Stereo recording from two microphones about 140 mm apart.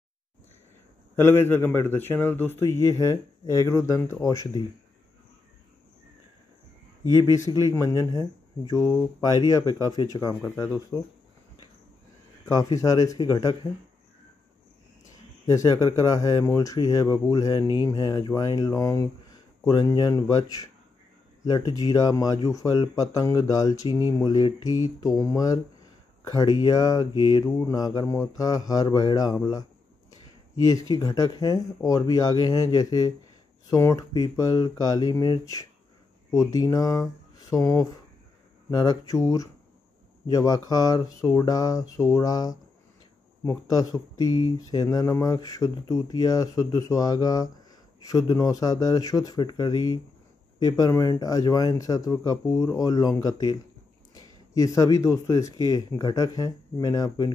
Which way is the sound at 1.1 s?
15° left (ahead or behind).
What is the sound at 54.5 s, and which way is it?
Speech, 25° left (ahead or behind).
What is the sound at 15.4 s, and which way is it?
Speech, 25° left (ahead or behind).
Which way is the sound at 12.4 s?
25° left (ahead or behind).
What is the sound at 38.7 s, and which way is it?
Speech, 25° left (ahead or behind).